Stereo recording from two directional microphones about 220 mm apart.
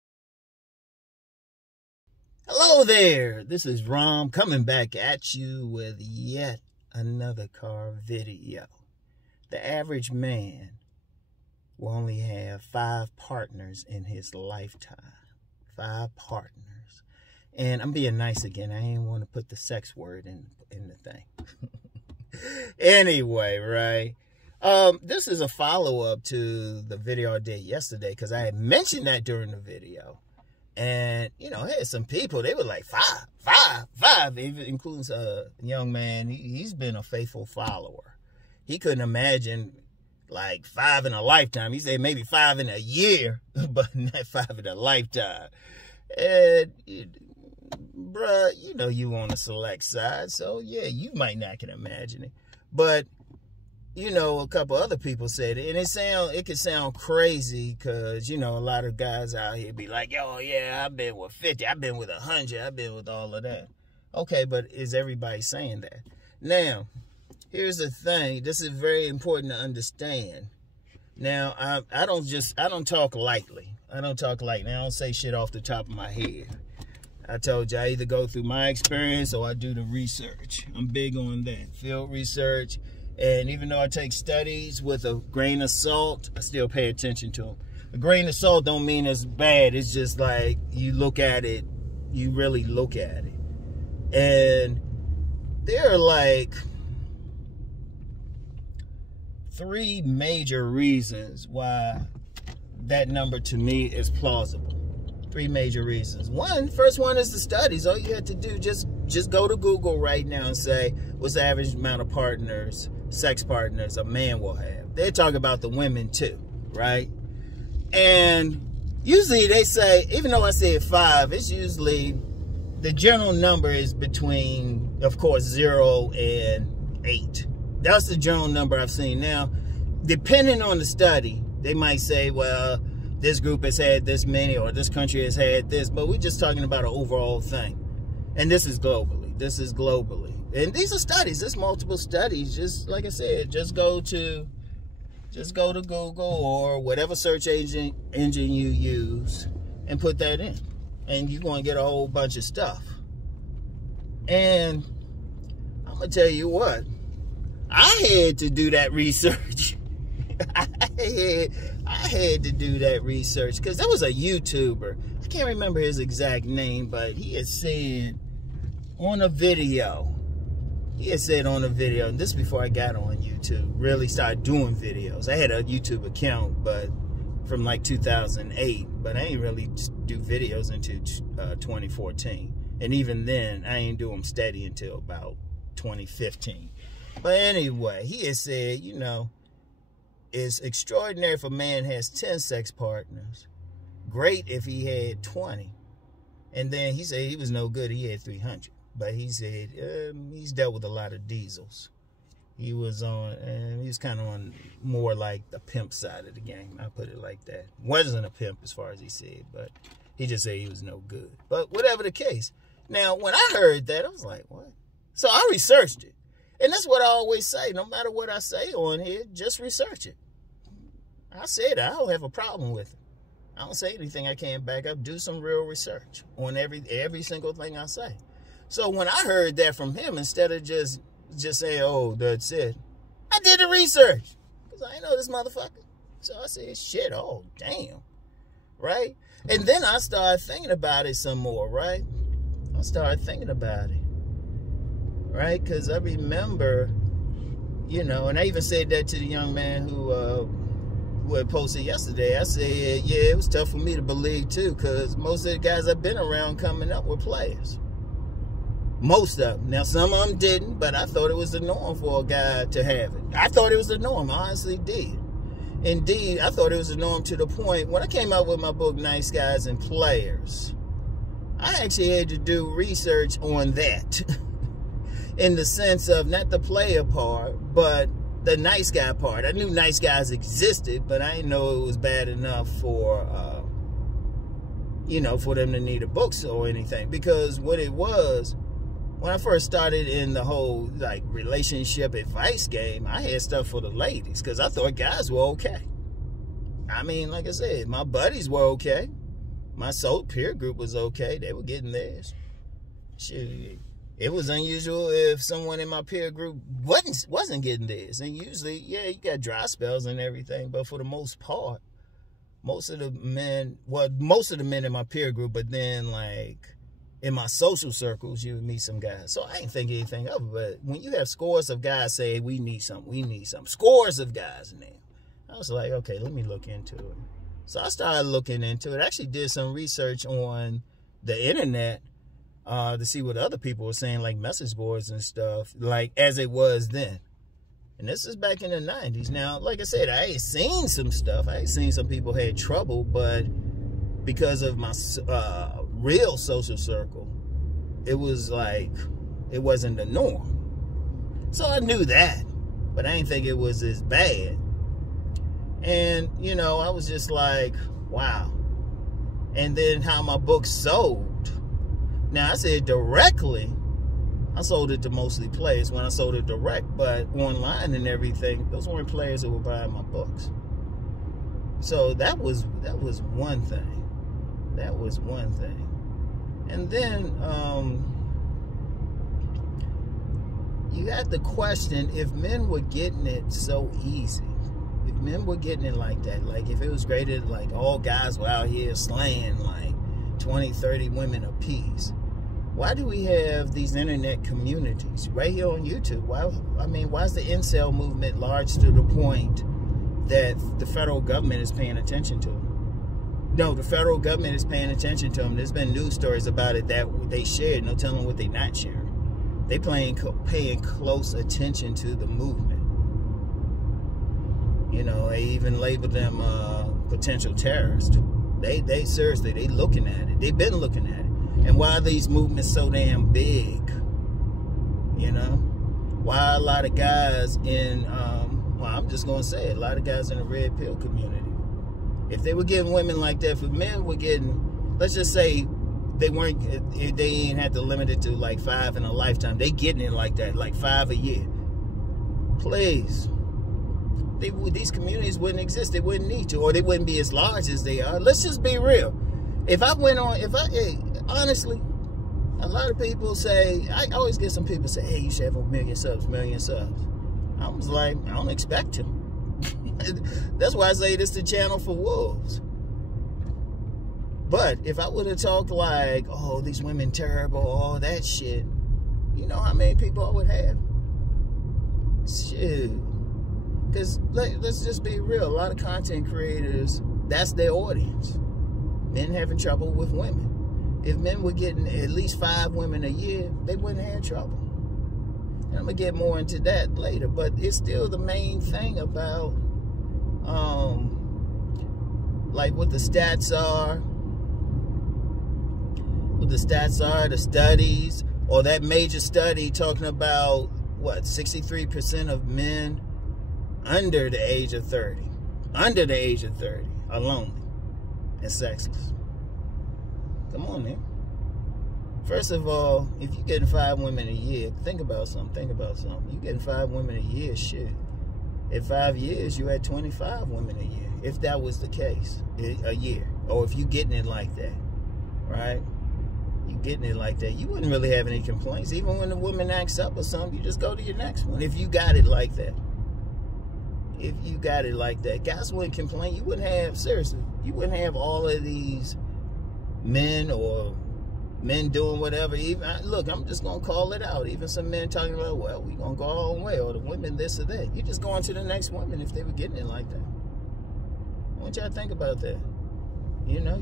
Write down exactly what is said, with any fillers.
Hello there, this is Rom coming back at you with yet another car video. The average man will only have five partners in his lifetime. Five partners. And I'm being nice again. I ain't want to put the sex word in, in the thing. Anyway, right? Um, this is a follow-up to the video I did yesterday because I had mentioned that during the video. And, you know, hey, some people, they were like, five, five, five, even including a young man. He, he's been a faithful follower. He couldn't imagine, like, five in a lifetime. He said maybe five in a year, but not five in a lifetime. And, you, bruh, you know you on the select side, so, yeah, you might not can imagine it. But, you know, a couple other people said it, and it sound it could sound crazy because, you know, a lot of guys out here be like, yo, yeah, I've been with fifty, I've been with one hundred, I've been with all of that. Okay, but is everybody saying that? Now, here's the thing. This is very important to understand. Now, I, I don't just, I don't talk lightly. I don't talk lightly. I don't say shit off the top of my head. I told you I either go through my experience or I do the research. I'm big on that. Field research. And even though I take studies with a grain of salt, I still pay attention to them. A grain of salt don't mean it's bad. It's just like you look at it, you really look at it. And there are like three major reasons why that number to me is plausible. Three major reasons. One, first one is the studies. All you have to do, just, just go to Google right now and say, what's the average amount of partners, sex partners a man will have? They talk about the women too, right? And usually they say, even though I said five, it's usually, the general number is between, of course, zero and eight. That's the general number I've seen. Now, depending on the study, they might say, well, this group has had this many or this country has had this, but we're just talking about an overall thing. And this is globally. This is globally. And these are studies. There's multiple studies. Just like I said, just go to just go to Google or whatever search engine engine you use and put that in. And you're going to get a whole bunch of stuff. And I'm going to tell you what. I had to do that research. I had, I had to do that research because there was a YouTuber. I can't remember his exact name, but he had said on a video, he had said on a video, and this is before I got on YouTube, really started doing videos. I had a YouTube account, but from like two thousand eight, but I ain't really do videos until uh, twenty fourteen. And even then, I ain't do them steady until about twenty fifteen. But anyway, he had said, you know, it's extraordinary if a man has ten sex partners. Great if he had twenty. And then he said he was no good. He had three hundred. But he said um, he's dealt with a lot of diesels. He was on, and he was kind of on more like the pimp side of the game. I put it like that. Wasn't a pimp as far as he said, but he just said he was no good. But whatever the case. Now, when I heard that, I was like, what? So I researched it. And that's what I always say. No matter what I say on here, just research it. I said I don't have a problem with it. I don't say anything I can't back up. Do some real research on every every single thing I say. So when I heard that from him, instead of just just saying, oh, that's it, I did the research. Because I ain't know this motherfucker. So I said, shit, oh, damn. Right? And then I started thinking about it some more, right? I started thinking about it. Right? Because I remember, you know, and I even said that to the young man who, uh, who had posted yesterday. I said, yeah, it was tough for me to believe too, because most of the guys I've been around coming up were players. Most of them. Now, some of them didn't, but I thought it was the norm for a guy to have it. I thought it was the norm. I honestly did. Indeed, I thought it was the norm to the point, when I came out with my book, Nice Guys and Players, I actually had to do research on that. In the sense of not the player part, but the nice guy part. I knew nice guys existed, but I didn't know it was bad enough for, uh, you know, for them to need a book or anything. Because what it was, when I first started in the whole, like, relationship advice game, I had stuff for the ladies because I thought guys were okay. I mean, like I said, my buddies were okay. My soul peer group was okay. They were getting theirs. Shit. It was unusual if someone in my peer group wasn't wasn't getting theirs. And usually, yeah, you got dry spells and everything, but for the most part, most of the men, well, most of the men in my peer group, but then like in my social circles, you would meet some guys. So I ain't think anything of it. But when you have scores of guys say, we need something, we need something, scores of guys in there, I was like, okay, let me look into it. So I started looking into it. I actually did some research on the internet uh, to see what other people were saying, like message boards and stuff, like as it was then. And this is back in the nineties. Now, like I said, I ain't seen some stuff. I ain't seen some people had trouble, but because of my uh, real social circle, it was like, it wasn't the norm. So I knew that, but I didn't think it was as bad. And, you know, I was just like, wow. And then how my book sold. Now, I said directly, I sold it to mostly players when I sold it direct, but online and everything, those weren't players who were buying my books. So that was, that was one thing. That was one thing. And then um, you had to question if men were getting it so easy. If men were getting it like that, like if it was graded like all guys were out here slaying like twenty, thirty women apiece, why do we have these internet communities right here on YouTube? Why, I mean, why is the incel movement large to the point that the federal government is paying attention to them? No, the federal government is paying attention to them. There's been news stories about it that they shared. No telling what they not sharing. They playing, paying close attention to the movement. You know, they even labeled them uh, potential terrorists. They, they seriously, they looking at it. They've been looking at it. And why are these movements so damn big? You know, why a lot of guys in, um, well, I'm just gonna say it, a lot of guys in the red pill community. If they were getting women like that, if men were getting, let's just say they weren't, they ain't had to limit it to like five in a lifetime. They getting it like that, like five a year. Please. They, these communities wouldn't exist. They wouldn't need to, or they wouldn't be as large as they are. Let's just be real. If I went on, if I, hey, honestly, a lot of people say, I always get some people say, hey, you should have a million subs, million subs. I was like, I don't expect to. That's why I say this is the channel for wolves. But if I would have talked like, oh, these women terrible, all that shit, you know how many people I would have? Shit. Because let, let's just be real. A lot of content creators, that's their audience. Men having trouble with women. If men were getting at least five women a year, they wouldn't have trouble. And I'm going to get more into that later. But it's still the main thing about, um, like what the stats are. What the stats are, the studies. Or that major study talking about, what, sixty-three percent of men under the age of thirty, under the age of thirty, are lonely and sexless. Come on, man. First of all, if you're getting five women a year, think about something, think about something. You're getting five women a year, shit. In five years, you had twenty-five women a year, if that was the case, a year. Or if you're getting it like that, right? You getting it like that, you wouldn't really have any complaints. Even when the woman acts up or something, you just go to your next one, if you got it like that. If you got it like that, guys wouldn't complain. You wouldn't have, seriously, you wouldn't have all of these men or men doing whatever. Even look, I'm just gonna call it out. Even some men talking about, well, we gonna go our own way, or the women this or that. You just go on to the next woman if they were getting it like that. I want y'all to think about that. You know.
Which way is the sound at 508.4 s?
10° left (ahead or behind).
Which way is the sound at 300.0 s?
15° left (ahead or behind).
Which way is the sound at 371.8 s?
15° left (ahead or behind).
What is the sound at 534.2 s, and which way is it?
Speech, 15° left (ahead or behind).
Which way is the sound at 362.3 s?
15° left (ahead or behind).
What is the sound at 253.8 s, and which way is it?
Speech, 15° left (ahead or behind).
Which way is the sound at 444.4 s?
10° left (ahead or behind).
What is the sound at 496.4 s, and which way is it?
Speech, 15° left (ahead or behind).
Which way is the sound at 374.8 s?
15° left (ahead or behind).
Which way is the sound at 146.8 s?
15° left (ahead or behind).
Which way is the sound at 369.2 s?
10° left (ahead or behind).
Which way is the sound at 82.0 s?
20° left (ahead or behind).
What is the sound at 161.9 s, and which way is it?
Speech, 15° left (ahead or behind).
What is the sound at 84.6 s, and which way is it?
Speech, 20° left (ahead or behind).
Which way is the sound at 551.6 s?
15° left (ahead or behind).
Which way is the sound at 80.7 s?
35° left (ahead or behind).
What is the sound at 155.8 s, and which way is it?
Speech, 15° left (ahead or behind).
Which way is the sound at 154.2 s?
15° left (ahead or behind).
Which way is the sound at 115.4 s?
15° left (ahead or behind).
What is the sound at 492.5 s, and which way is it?
Speech, 15° left (ahead or behind).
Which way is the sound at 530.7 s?
10° left (ahead or behind).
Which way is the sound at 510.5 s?
10° left (ahead or behind).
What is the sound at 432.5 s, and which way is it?
Speech, 15° left (ahead or behind).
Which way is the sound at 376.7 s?
15° left (ahead or behind).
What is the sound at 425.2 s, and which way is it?
Speech, 10° left (ahead or behind).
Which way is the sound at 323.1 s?
15° left (ahead or behind).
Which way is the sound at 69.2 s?
15° left (ahead or behind).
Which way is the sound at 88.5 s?
20° left (ahead or behind).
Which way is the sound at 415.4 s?
15° left (ahead or behind).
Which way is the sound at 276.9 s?
15° left (ahead or behind).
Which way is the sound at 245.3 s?
15° left (ahead or behind).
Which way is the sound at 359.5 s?
15° left (ahead or behind).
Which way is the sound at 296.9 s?
15° left (ahead or behind).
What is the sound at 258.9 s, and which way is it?
Speech, 15° left (ahead or behind).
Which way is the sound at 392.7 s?
15° left (ahead or behind).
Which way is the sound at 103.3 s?
20° left (ahead or behind).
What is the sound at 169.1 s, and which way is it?
Speech, 20° left (ahead or behind).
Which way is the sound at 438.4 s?
15° left (ahead or behind).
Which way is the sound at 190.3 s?
15° left (ahead or behind).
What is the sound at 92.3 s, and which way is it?
Speech, 15° left (ahead or behind).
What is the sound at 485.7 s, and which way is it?
Speech, 15° left (ahead or behind).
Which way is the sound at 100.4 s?
10° left (ahead or behind).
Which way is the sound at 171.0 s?
15° left (ahead or behind).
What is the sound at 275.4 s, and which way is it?
Speech, 15° left (ahead or behind).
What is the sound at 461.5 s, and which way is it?
Speech, 15° left (ahead or behind).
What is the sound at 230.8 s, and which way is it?
A man's voice, 10° left (ahead or behind).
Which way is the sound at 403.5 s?
15° left (ahead or behind).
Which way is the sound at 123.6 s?
15° left (ahead or behind).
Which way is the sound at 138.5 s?
10° left (ahead or behind).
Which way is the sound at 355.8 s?
15° left (ahead or behind).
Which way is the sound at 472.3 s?
15° left (ahead or behind).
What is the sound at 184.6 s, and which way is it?
Speech, 15° left (ahead or behind).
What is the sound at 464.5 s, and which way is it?
Speech, 15° left (ahead or behind).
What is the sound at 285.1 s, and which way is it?
Speech, 15° left (ahead or behind).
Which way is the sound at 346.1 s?
15° left (ahead or behind).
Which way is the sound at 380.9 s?
15° left (ahead or behind).